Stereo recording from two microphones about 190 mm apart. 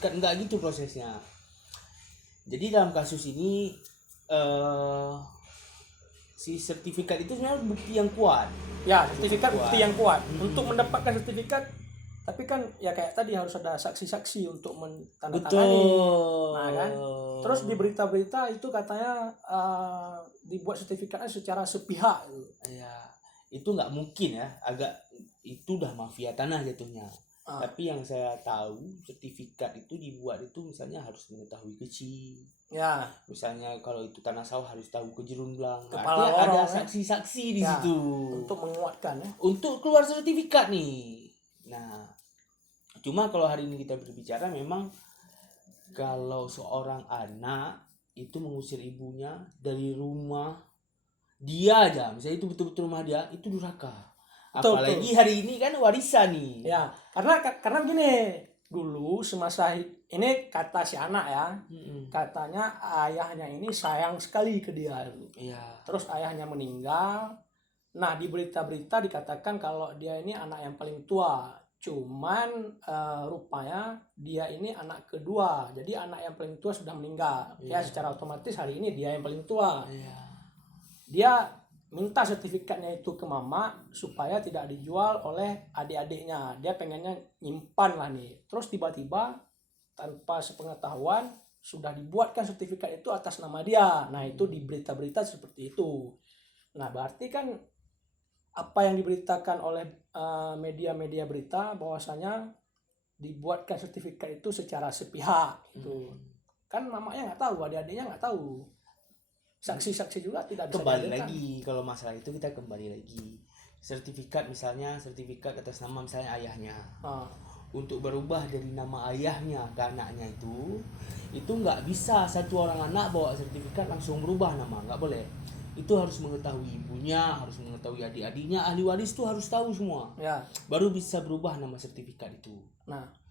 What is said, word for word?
kan nggak gitu prosesnya. Jadi dalam kasus ini uh, si sertifikat itu sebenarnya bukti yang kuat. Ya, sertifikat bukti yang kuat. Hmm. Untuk mendapatkan sertifikat, tapi kan ya kayak tadi harus ada saksi-saksi untuk menandatangani. Nah, kan? Terus di berita-berita itu katanya uh, dibuat sertifikatnya secara sepihak. Ya, itu nggak mungkin ya. Agak itu udah mafia tanah jatuhnya. Ah. Tapi yang saya tahu sertifikat itu dibuat itu misalnya harus mengetahui kecil. Ya. Misalnya kalau itu tanah sawah harus tahu kejerumblang. Kepala orang, ada saksi-saksi di ya, situ. Untuk menguatkan ya. Untuk keluar sertifikat nih. Nah, cuma kalau hari ini kita berbicara memang kalau seorang anak itu mengusir ibunya dari rumah dia aja, misalnya itu betul-betul rumah dia, itu durhaka. Apalagi betul, hari ini kan warisan nih. Ya, karena karena begini, dulu semasa ini kata si anak ya, mm-hmm. katanya ayahnya ini sayang sekali ke dia. Iya. Terus ayahnya meninggal. Nah, di berita-berita dikatakan kalau dia ini anak yang paling tua. Cuman uh, rupanya dia ini anak kedua. Jadi anak yang paling tua sudah meninggal. Iya. Ya, secara otomatis hari ini dia yang paling tua. Iya. Dia minta sertifikatnya itu ke mama supaya tidak dijual oleh adik-adiknya. Dia pengennya nyimpan lah nih. Terus tiba-tiba tanpa sepengetahuan sudah dibuatkan sertifikat itu atas nama dia. Nah, itu di berita-berita seperti itu. Nah, berarti kan apa yang diberitakan oleh uh, media-media berita bahwasanya dibuatkan sertifikat itu secara sepihak itu. Hmm. Kan mamanya nggak tahu, adik-adiknya nggak tahu. Saksi-saksi juga tidak bisa kembali diadakan. Lagi kalau masalah itu kita kembali lagi sertifikat, misalnya sertifikat atas nama misalnya ayahnya, ah. untuk berubah dari nama ayahnya ke anaknya itu itu nggak bisa satu orang anak bawa sertifikat langsung berubah nama, nggak boleh. Itu harus mengetahui ibunya, harus mengetahui adik-adiknya, ahli waris tuh harus tahu semua ya. Baru bisa berubah nama sertifikat itu. Nah,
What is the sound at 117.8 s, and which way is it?
Speech, 35° left (ahead or behind).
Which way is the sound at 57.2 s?
20° right (ahead or behind).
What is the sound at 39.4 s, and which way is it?
Speech, 30° left (ahead or behind).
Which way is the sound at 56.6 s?
30° right (ahead or behind).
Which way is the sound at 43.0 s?
30° left (ahead or behind).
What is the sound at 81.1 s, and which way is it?
Speech, 15° right (ahead or behind).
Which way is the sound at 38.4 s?
20° right (ahead or behind).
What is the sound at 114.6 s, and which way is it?
Speech, 40° left (ahead or behind).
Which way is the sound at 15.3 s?
30° left (ahead or behind).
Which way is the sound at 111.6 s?
35° left (ahead or behind).